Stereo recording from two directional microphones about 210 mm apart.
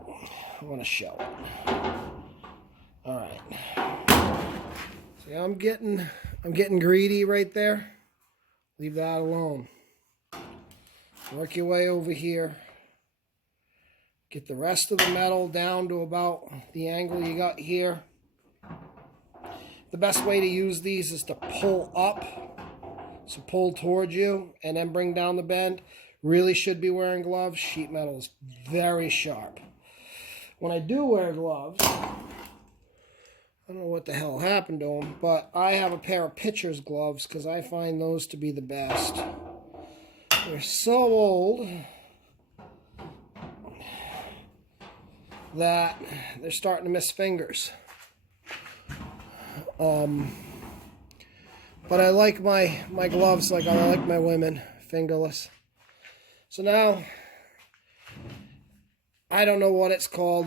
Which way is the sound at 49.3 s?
40° right (ahead or behind).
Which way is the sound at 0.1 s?
35° right (ahead or behind).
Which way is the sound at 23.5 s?
45° right (ahead or behind).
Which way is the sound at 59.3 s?
50° right (ahead or behind).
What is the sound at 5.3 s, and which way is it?
Speech, 50° right (ahead or behind).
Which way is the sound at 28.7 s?
40° right (ahead or behind).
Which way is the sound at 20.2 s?
45° right (ahead or behind).